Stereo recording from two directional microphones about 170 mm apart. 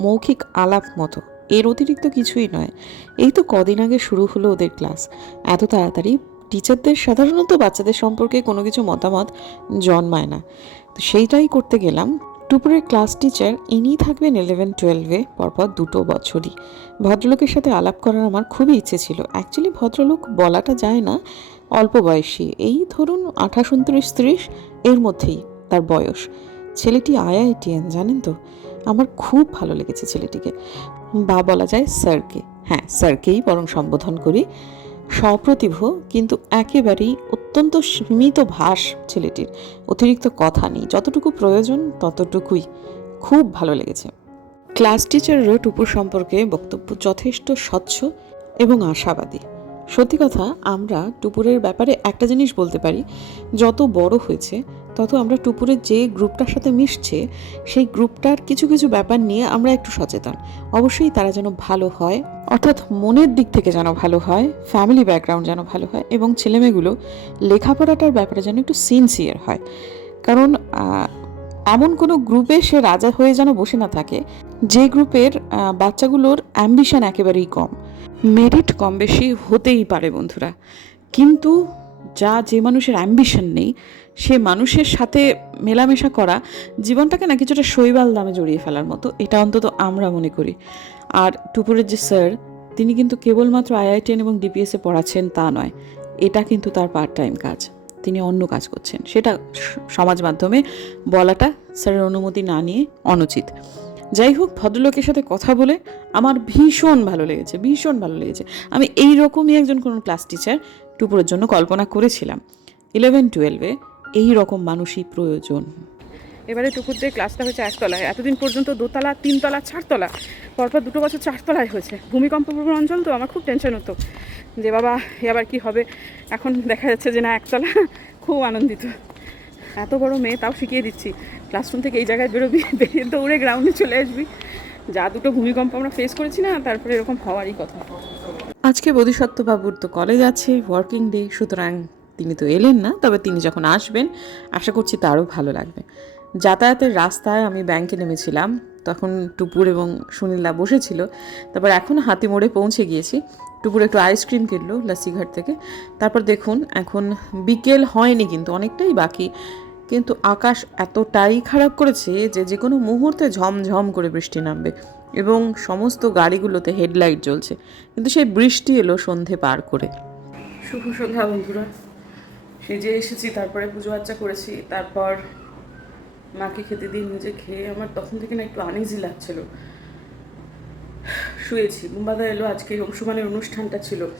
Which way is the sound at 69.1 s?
45° right (ahead or behind).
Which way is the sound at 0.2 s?
50° right (ahead or behind).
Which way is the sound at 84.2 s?
40° right (ahead or behind).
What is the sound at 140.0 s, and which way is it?
Speech, 40° right (ahead or behind).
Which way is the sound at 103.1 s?
55° right (ahead or behind).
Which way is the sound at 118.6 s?
10° left (ahead or behind).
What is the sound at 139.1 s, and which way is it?
A woman's voice, 20° right (ahead or behind).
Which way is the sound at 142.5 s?
45° right (ahead or behind).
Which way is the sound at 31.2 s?
50° right (ahead or behind).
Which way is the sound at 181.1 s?
15° left (ahead or behind).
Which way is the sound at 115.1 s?
35° right (ahead or behind).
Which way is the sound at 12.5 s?
40° right (ahead or behind).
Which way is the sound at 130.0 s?
10° left (ahead or behind).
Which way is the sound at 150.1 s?
25° right (ahead or behind).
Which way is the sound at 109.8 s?
25° right (ahead or behind).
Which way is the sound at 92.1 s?
40° right (ahead or behind).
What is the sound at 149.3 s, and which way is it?
Speech, 40° right (ahead or behind).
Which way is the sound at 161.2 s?
25° right (ahead or behind).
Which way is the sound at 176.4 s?
15° left (ahead or behind).